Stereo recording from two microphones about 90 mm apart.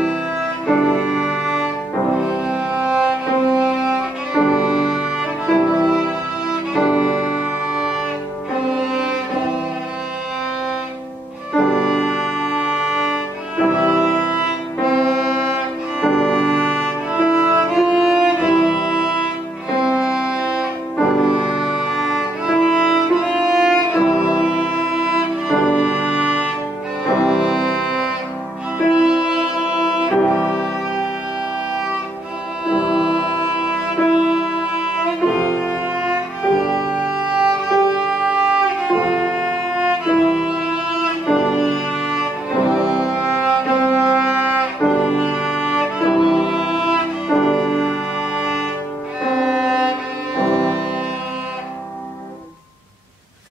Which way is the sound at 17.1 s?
10° right (ahead or behind).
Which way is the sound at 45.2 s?
5° right (ahead or behind).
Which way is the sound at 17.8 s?
5° right (ahead or behind).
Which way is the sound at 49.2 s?
5° right (ahead or behind).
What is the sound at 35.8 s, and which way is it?
Music, 15° right (ahead or behind).